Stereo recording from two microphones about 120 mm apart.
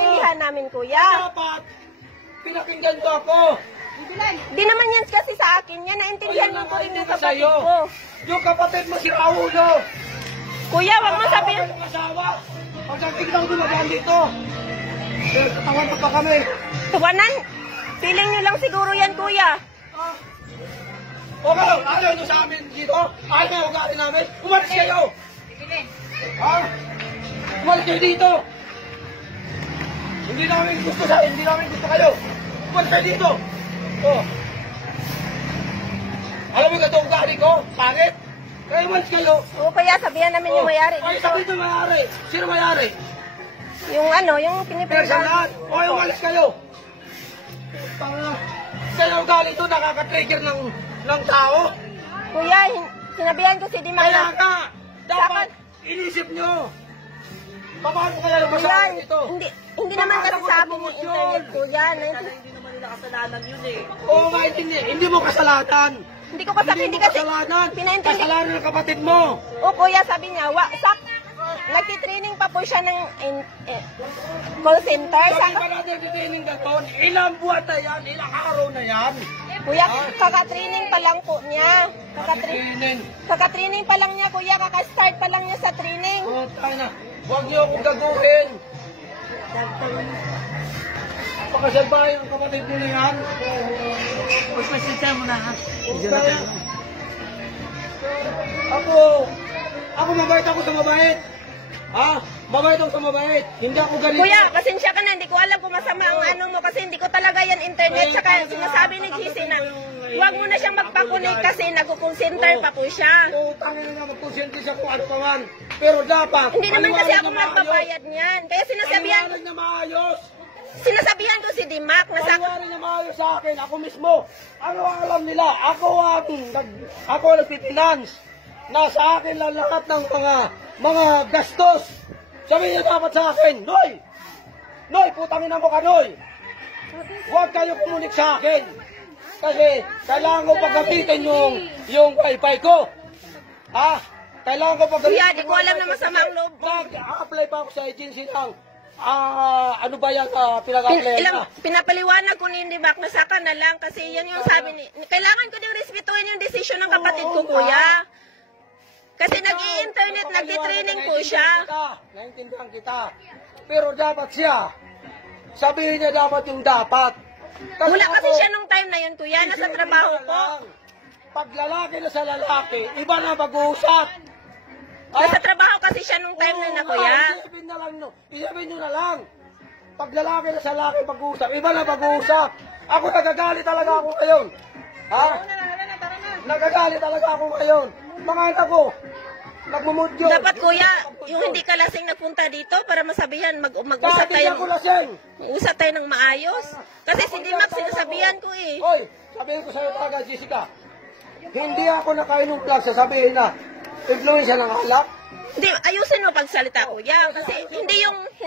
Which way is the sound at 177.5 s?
40° right (ahead or behind).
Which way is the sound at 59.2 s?
40° left (ahead or behind).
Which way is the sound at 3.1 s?
55° right (ahead or behind).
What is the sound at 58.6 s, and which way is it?
Speech, 25° left (ahead or behind).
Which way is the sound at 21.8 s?
45° right (ahead or behind).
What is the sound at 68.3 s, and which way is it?
A woman's voice, 60° right (ahead or behind).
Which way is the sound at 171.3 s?
40° right (ahead or behind).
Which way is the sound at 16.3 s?
25° right (ahead or behind).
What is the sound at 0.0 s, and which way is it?
A woman's voice, 20° right (ahead or behind).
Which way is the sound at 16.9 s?
10° right (ahead or behind).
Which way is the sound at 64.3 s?
50° right (ahead or behind).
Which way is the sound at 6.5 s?
45° right (ahead or behind).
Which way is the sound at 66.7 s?
5° right (ahead or behind).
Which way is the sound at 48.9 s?
45° right (ahead or behind).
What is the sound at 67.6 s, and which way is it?
A woman's voice, 45° right (ahead or behind).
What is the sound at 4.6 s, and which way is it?
A woman's voice, 20° right (ahead or behind).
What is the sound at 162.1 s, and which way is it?
A man's voice, 40° right (ahead or behind).